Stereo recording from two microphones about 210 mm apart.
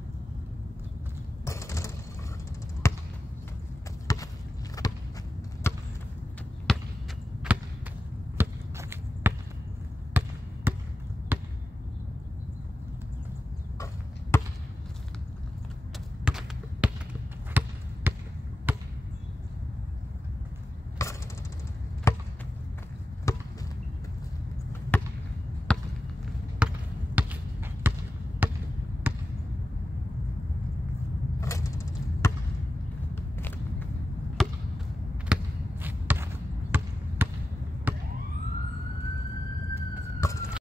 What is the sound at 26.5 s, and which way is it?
Basketball bounce, 5° right (ahead or behind).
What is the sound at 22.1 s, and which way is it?
Chop, 15° left (ahead or behind).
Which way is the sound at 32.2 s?
15° left (ahead or behind).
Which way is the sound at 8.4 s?
10° right (ahead or behind).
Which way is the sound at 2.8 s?
15° left (ahead or behind).